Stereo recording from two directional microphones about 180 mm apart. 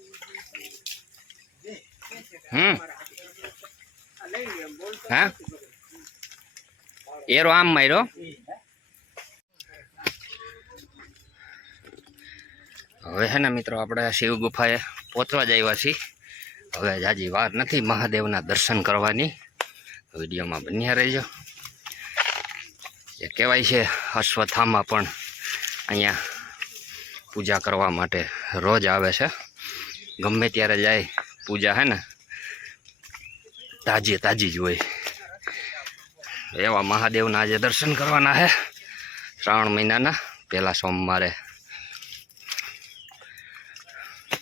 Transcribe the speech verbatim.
હમ હા એરો આમ માર્યો હવે હે ને મિત્રો આપણે શિવ ગુફાએ પહોંચવા જ આવ્યા છીએ હવે જાજી વાર નથી મહાદેવના દર્શન કરવાની વિડીયોમાં બન્યા રહેજો એ કહેવાય છે અશ્વત્થામા પણ અહીંયા પૂજા કરવા માટે રોજ આવે છે ગમે ત્યારે જાય પૂજા હે ને તાજી તાજી જ હોય એવા મહાદેવના આજે દર્શન કરવાના છે શ્રાવણ મહિનાના પહેલા સોમવારે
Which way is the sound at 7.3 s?
5° right (ahead or behind).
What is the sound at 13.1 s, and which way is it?
Speech, 5° right (ahead or behind).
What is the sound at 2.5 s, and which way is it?
Speech, 15° right (ahead or behind).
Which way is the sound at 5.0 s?
5° right (ahead or behind).